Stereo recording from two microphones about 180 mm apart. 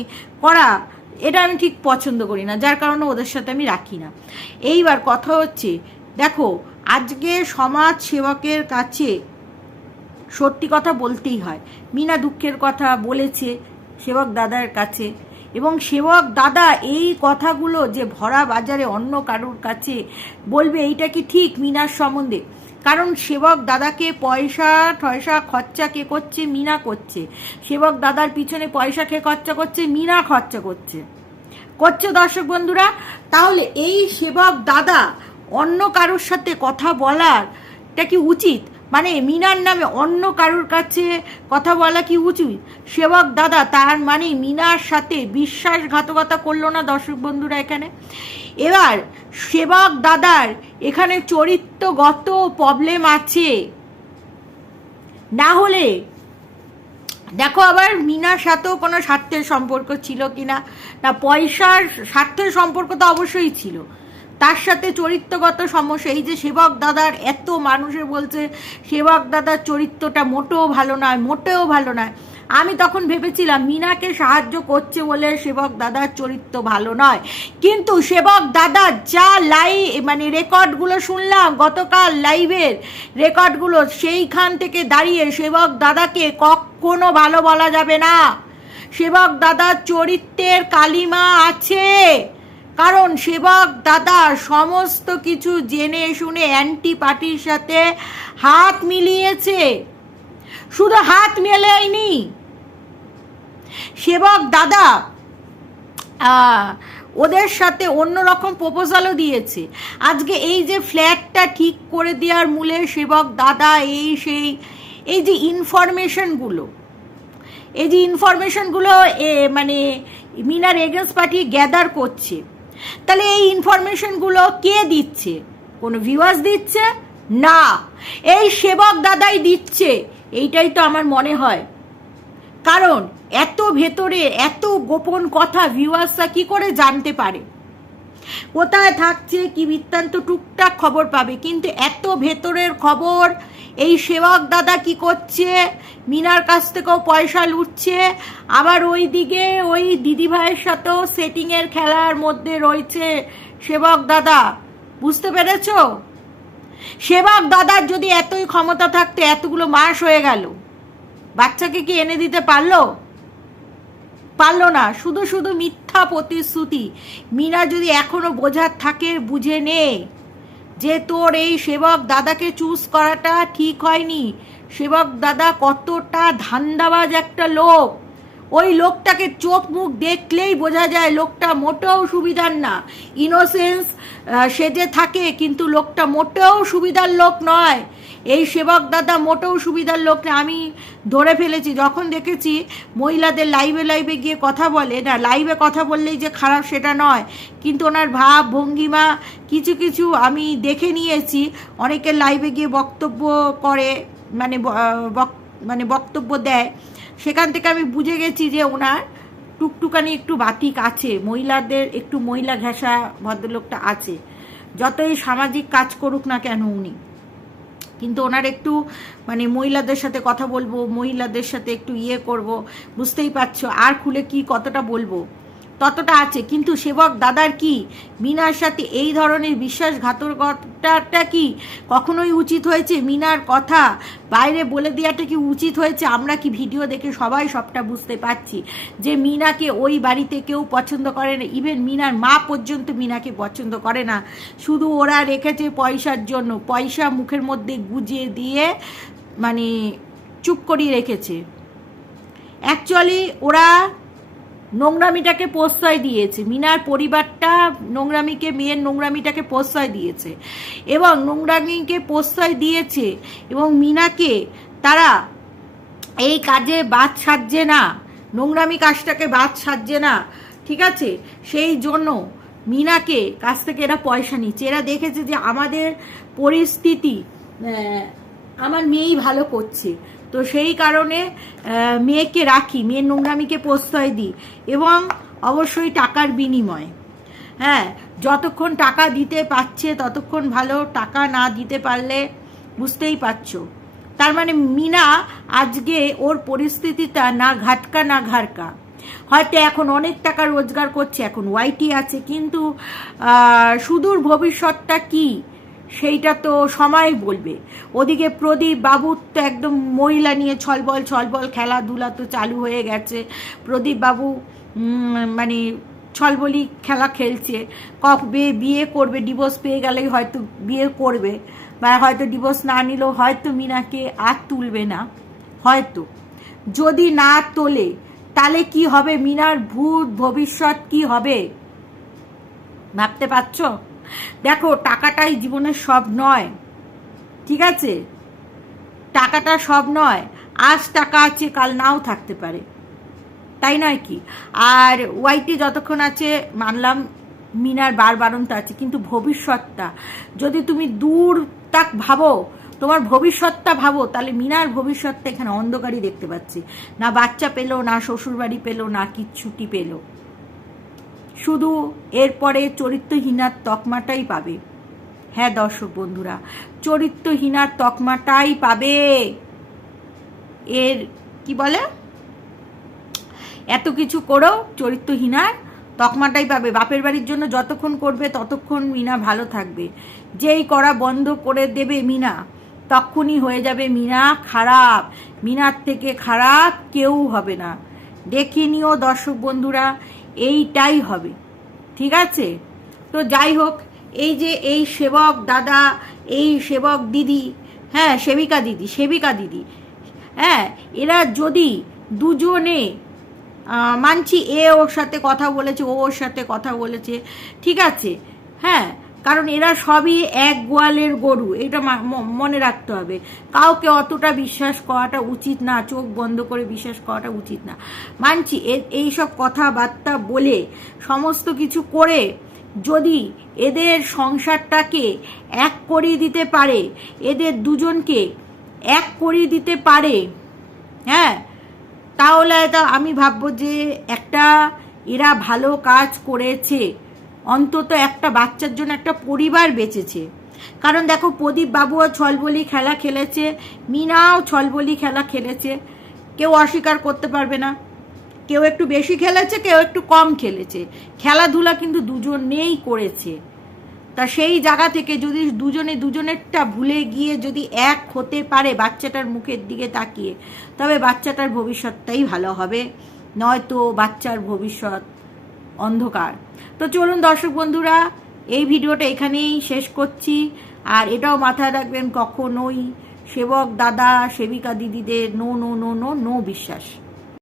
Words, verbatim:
করা এটা আমি ঠিক পছন্দ করি না, যার কারণে ওদের সাথে আমি রাখি না। এইবার কথা হচ্ছে, দেখো আজকে সমাজ সেবকের কাছে সত্যি কথা বলতেই হয়। মিনা দুঃখের কথা বলেছে সেবক দাদার কাছে, এবং সেবক দাদা এই কথাগুলো যে ভরা বাজারে অন্য কারোর কাছে বলবে, এইটা কি ঠিক মিনার সম্বন্ধে? কারণ সেবক দাদাকে পয়সা টয়সা খরচা কে করছে? মিনা করছে। সেবক দাদার পিছনে পয়সা কে খরচা করছে? মিনা খরচা করছে করছে দর্শক বন্ধুরা। তাহলে এই সেবক দাদা অন্য কারোর সাথে কথা বলার এটা কি উচিত? মানে মিনার নামে অন্য কারোর কাছে কথা বলা কি উচিত? সেবক দাদা তার মানে মিনার সাথে বিশ্বাসঘাতকতা করলো না দর্শক বন্ধুরা এখানে। এবার সেবক দাদার এখানে চরিত্রগত প্রবলেম আছে, না হলে দেখো আবার মিনার সাথেও কোনো স্বার্থের সম্পর্ক ছিল কিনা, না পয়সার স্বার্থের সম্পর্ক তো অবশ্যই ছিল, তার সাথে চরিত্রগত সমস্যা। এই যে সেবক দাদার এত মানুষে বলছে সেবক দাদার চরিত্রটা মোটেও ভালো নয়, মোটেও ভালো নয়, আমি তখন ভেবেছিলাম মিনাকে সাহায্য করছে বলে সেবক দাদার চরিত্র ভালো নয়। কিন্তু সেবক দাদা যা লাইভ মানে রেকর্ডগুলো শুনলাম গতকাল লাইভের রেকর্ডগুলো, সেইখান থেকে দাঁড়িয়ে সেবক দাদাকে কখনো ভালো বলা যাবে না। সেবক দাদার চরিত্রের কালিমা আছে, কারণ সেবক দাদা সমস্ত কিছু জেনে শুনে অ্যান্টি পার্টির সাথে হাত মিলিয়েছে। শুধু হাত মেলায়নি, সেবক দাদা ওদের সাথে অন্যরকম প্রপোজালও দিয়েছে। আজকে এই যে ফ্ল্যাটটা ঠিক করে দেওয়ার মূলে সেবক দাদা এই সেই এই যে ইনফরমেশনগুলো এই যে ইনফরমেশনগুলো মানে মিনার এগেন্স্ট পার্টি গ্যাদার করছে, তাহলে এই ইনফরমেশনগুলো কে দিচ্ছে? কোনো ভিউয়ার্স দিচ্ছে না, এই সেবক দাদাই দিচ্ছে। এইটাই তো আমার মনে হয়, কারণ এত ভেতরে এত গোপন কথা ভিউয়ার্সরা কি করে জানতে পারে? কোথায় থাকছে কি বৃত্তান্ত টুকটাক খবর পাবে, কিন্তু এত ভেতরের খবর এই সেবক দাদা কি করছে? মিনার কাছ থেকেও পয়সা লুটছে, আবার ওই দিকে ওই দিদিভাইয়ের সাথেও সেটিংয়ের খেলার মধ্যে রয়েছে সেবক দাদা। বুঝতে পেরেছ? সেবক দাদার যদি এতই ক্ষমতা থাকতো, এতগুলো মাস হয়ে গেল, বাচ্চাকে কি এনে দিতে পারলো? পারলো না। শুধু শুধু মিথ্যা প্রতিশ্রুতি। মিনা যদি এখনো বোঝার থাকে বুঝে নে যে তোর এই সেবক দাদাকে চুজ করাটা ঠিক হয়নি। সেবক দাদা কতটা ধান্দাবাজ একটা লোক, ওই লোকটাকে চোখ মুখ দেখলেই বোঝা যায় লোকটা মোটেও সুবিধার না। ইনোসেন্স সেজে থাকে, কিন্তু লোকটা মোটেও সুবিধার লোক নয়। এই সেবক দাদা মোটেও সুবিধার লোক না, আমি ধরে ফেলেছি। যখন দেখেছি মহিলাদের লাইভে লাইভে গিয়ে কথা বলে, না লাইভে কথা বললেই যে খারাপ সেটা নয়, কিন্তু ওনার ভাব ভঙ্গিমা কিছু কিছু আমি দেখে নিয়েছি। অনেকের লাইভে গিয়ে বক্তব্য করে, মানে মানে বক্তব্য দেয়, সেখান থেকে আমি বুঝে গেছি যে ওনার টুকটুকানি একটু বাতিক আছে, মহিলাদের একটু মহিলা ঘেঁষা ভদ্রলোকটা আছে। যতই সামাজিক কাজ করুক না কেন উনি, কিন্তু ওনার একটু মানে মহিলাদের সাথে কথা বলবো, মহিলাদের সাথে একটু ইয়ে করব, বুঝতেই পারছো। আর খুলে কি কতটা বলবো ততটা আছে। কিন্তু সেবক দাদার কি মিনার সাথে এই ধরনের বিশ্বাসঘাতকতাটা কি কখনোই উচিত হয়েছে? মিনার কথা বাইরে বলে দেওয়াটা কি উচিত হয়েছে? আমরা কি ভিডিও দেখে সবাই সবটা বুঝতে পারছি যে মিনাকে ওই বাড়িতে কেউ পছন্দ করে না, ইভেন মিনার মা পর্যন্ত মিনাকে পছন্দ করে না। শুধু ওরা রেখেছে পয়সার জন্য, পয়সা মুখের মধ্যে গুজে দিয়ে মানে চুপ করিয়ে রেখেছে। অ্যাকচুয়ালি ওরা নোংরামিটাকে প্রশ্রয় দিয়েছে, মিনার পরিবারটা নোংরামিকে, মেয়ের নোংরামিটাকে প্রশ্রয় দিয়েছে এবং নোংরামিকে প্রশ্রয় দিয়েছে এবং মিনাকে তারা এই কাজে বাদ সাজছে না, নোংরামি কাজটাকে বাদ সাজছে না, ঠিক আছে? সেই জন্য মিনাকে কাছ থেকে এরা পয়সা নিচ্ছে। এরা দেখেছে যে আমাদের পরিস্থিতি আমার মেয়েই ভালো করছে, তো সেই কারণে মেয়েকে রাখি, মেয়ের নোংরামিকে প্রশ্রয় দিই এবং অবশ্যই টাকার বিনিময়। হ্যাঁ, যতক্ষণ টাকা দিতে পারছে ততক্ষণ ভালো, টাকা না দিতে পারলে বুঝতেই পারছো। তার মানে মিনা আজকে ওর পরিস্থিতিটা না ঘাটকা না ঘাড়কা, হয়তো এখন অনেক টাকা রোজগার করছে, এখন ওয়াইটি আছে, কিন্তু সুদূর ভবিষ্যৎটা কি সেইটা তো সময় বলবে। ওদিকে প্রদীপ বাবুর তো একদম মহিলা নিয়ে ছলবল ছলবল খেলাধুলা তো চালু হয়ে গেছে। প্রদীপ বাবু মানে ছলবলি খেলা খেলছে, কবে বিয়ে করবে, ডিভোর্স পেয়ে গেলেই হয়তো বিয়ে করবে, বা হয়তো ডিভোর্স না নিলেও হয়তো মিনাকে আর তুলবে না। হয়তো যদি না তোলে তাহলে কি হবে, মিনার ভূত ভবিষ্যৎ কি হবে ভাবতে পারছো? দেখো, টাকাটাই জীবনের সব নয়, ঠিক আছে? টাকাটা সব নয়, আজ টাকা আছে কাল নাও থাকতে পারে, তাই নয় কি? আর ওয়াইটি যতক্ষণ আছে মানলাম মিনার বার বারণটা আছে, কিন্তু ভবিষ্যৎটা যদি তুমি দূর তাক ভাবো, তোমার ভবিষ্যৎটা ভাবো, তাহলে মিনার ভবিষ্যৎটা এখানে অন্ধকারই দেখতে পাচ্ছি। না বাচ্চা পেলো, না শ্বশুরবাড়ি পেলো, না কিচ্ছুটি পেলো, শুধু এরপরে চরিত্রহীনার তকমাটাই পাবে। হ্যাঁ দর্শক বন্ধুরা, চরিত্রহীনার তকমাটাই পাবে। এর কি বলে, এত কিছু করো চরিত্রহীনার তকমাটাই পাবে। বাপের বাড়ির জন্য যতক্ষণ করবে ততক্ষণ মিনা ভালো থাকবে, যেই করা বন্ধ করে দেবে মিনা, তখনই হয়ে যাবে মিনা খারাপ। মিনার থেকে খারাপ কেউ হবে না, দেখে নিও দর্শক বন্ধুরা, এইটাই হবে, ঠিক আছে? তো যাই হোক, এই যে এই সেবক দাদা, এই সেবক দিদি, হ্যাঁ সেবিকা দিদি, সেবিকা দিদি, হ্যাঁ এরা যদি দুজনে, মানছি এ ওর সাথে কথা বলেছে, ও ওর সাথে কথা বলেছে, ঠিক আছে, হ্যাঁ, কারণ এরা সবই এক গোয়ালের গরু, এটা মনে রাখতে হবে। কাউকে অতটা বিশ্বাস করাটা উচিত না, চোখ বন্ধ করে বিশ্বাস করাটা উচিত না। মানছি এই সব কথাবার্তা বলে সমস্ত কিছু করে যদি এদের সংসারটাকে এক করিয়ে দিতে পারে, এদের দুজনকে এক করিয়ে দিতে পারে, হ্যাঁ, তাহলে তো আমি ভাববো যে একটা এরা ভালো কাজ করেছে, অন্তত একটা বাচ্চার জন্য একটা পরিবার বেঁচেছে। কারণ দেখো, প্রদীপ বাবুও ছলবলি খেলা খেলেছে, মিনাও ছলবলি খেলা খেলেছে, কেউ অস্বীকার করতে পারবে না। কেউ একটু বেশি খেলেছে, কেউ একটু কম খেলেছে, খেলাধুলা কিন্তু দুজনেই করেছে। তা সেই জায়গা থেকে যদি দুজনে দুজনেরটা ভুলে গিয়ে যদি এক হতে পারে বাচ্চাটার মুখের দিকে তাকিয়ে, তবে বাচ্চাটার ভবিষ্যৎটাই ভালো হবে, নয়তো বাচ্চার ভবিষ্যৎ অন্ধকার। তো চলুন দর্শক বন্ধুরা, এই ভিডিওটা এখানেই শেষ করছি। আর এটাও মাথায় রাখবেন, কখনোই সেবক দাদা সেবিকা দিদিদের no no no no no বিশ্বাস।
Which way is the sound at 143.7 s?
Centre (ahead or behind).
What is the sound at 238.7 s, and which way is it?
A woman's voice, 10° left (ahead or behind).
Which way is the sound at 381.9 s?
10° left (ahead or behind).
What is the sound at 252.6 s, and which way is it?
A woman's voice, centre (ahead or behind).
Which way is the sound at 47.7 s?
5° left (ahead or behind).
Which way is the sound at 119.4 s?
10° left (ahead or behind).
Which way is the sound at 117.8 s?
Centre (ahead or behind).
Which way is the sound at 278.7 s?
30° left (ahead or behind).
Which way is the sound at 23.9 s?
5° left (ahead or behind).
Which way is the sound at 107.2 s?
Centre (ahead or behind).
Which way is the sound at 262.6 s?
Centre (ahead or behind).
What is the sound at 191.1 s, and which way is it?
A woman's voice, 5° left (ahead or behind).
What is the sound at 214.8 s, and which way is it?
A woman's voice, 10° left (ahead or behind).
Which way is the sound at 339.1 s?
5° left (ahead or behind).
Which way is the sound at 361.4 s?
10° left (ahead or behind).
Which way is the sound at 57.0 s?
Centre (ahead or behind).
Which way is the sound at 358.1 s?
5° left (ahead or behind).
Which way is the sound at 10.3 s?
5° left (ahead or behind).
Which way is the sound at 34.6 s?
Centre (ahead or behind).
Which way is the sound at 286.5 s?
Centre (ahead or behind).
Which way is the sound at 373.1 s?
5° left (ahead or behind).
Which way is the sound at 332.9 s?
10° left (ahead or behind).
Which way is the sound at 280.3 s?
5° left (ahead or behind).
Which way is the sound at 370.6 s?
10° left (ahead or behind).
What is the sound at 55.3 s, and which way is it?
A woman's voice, 10° left (ahead or behind).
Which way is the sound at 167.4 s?
Centre (ahead or behind).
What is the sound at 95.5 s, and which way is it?
A woman's voice, centre (ahead or behind).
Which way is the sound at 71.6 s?
Centre (ahead or behind).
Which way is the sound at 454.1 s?
5° left (ahead or behind).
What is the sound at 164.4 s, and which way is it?
A woman's voice, centre (ahead or behind).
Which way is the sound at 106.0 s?
Centre (ahead or behind).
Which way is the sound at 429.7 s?
10° left (ahead or behind).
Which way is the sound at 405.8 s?
Centre (ahead or behind).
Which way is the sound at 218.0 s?
Centre (ahead or behind).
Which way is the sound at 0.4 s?
10° left (ahead or behind).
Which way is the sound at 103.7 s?
Centre (ahead or behind).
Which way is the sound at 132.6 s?
Centre (ahead or behind).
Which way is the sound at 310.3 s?
5° left (ahead or behind).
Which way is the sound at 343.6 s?
10° left (ahead or behind).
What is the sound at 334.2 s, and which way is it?
A woman's voice, 10° left (ahead or behind).